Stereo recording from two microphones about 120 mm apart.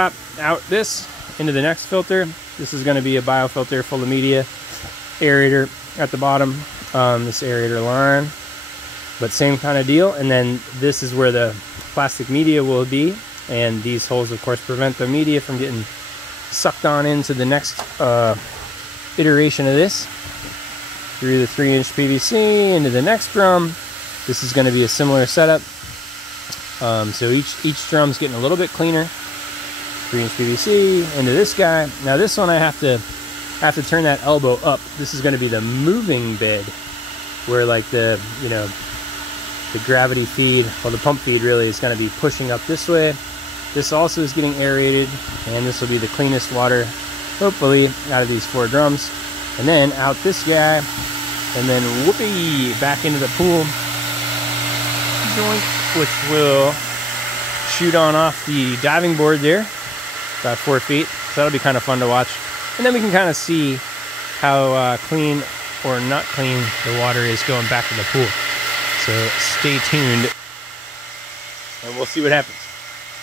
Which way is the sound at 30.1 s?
25° left (ahead or behind).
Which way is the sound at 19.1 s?
35° left (ahead or behind).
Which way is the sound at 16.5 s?
25° left (ahead or behind).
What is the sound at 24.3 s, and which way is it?
Speech, 30° left (ahead or behind).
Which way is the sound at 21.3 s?
25° left (ahead or behind).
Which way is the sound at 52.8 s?
20° right (ahead or behind).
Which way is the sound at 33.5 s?
30° left (ahead or behind).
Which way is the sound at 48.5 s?
20° left (ahead or behind).